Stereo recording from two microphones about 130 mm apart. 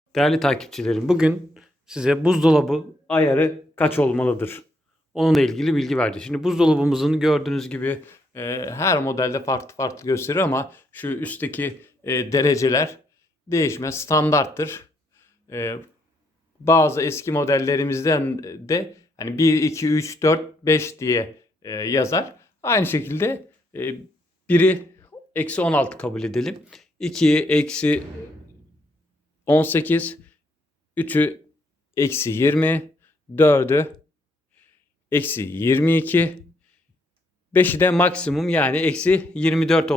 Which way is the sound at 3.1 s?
15° left (ahead or behind).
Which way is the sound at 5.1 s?
Centre (ahead or behind).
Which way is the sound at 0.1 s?
Centre (ahead or behind).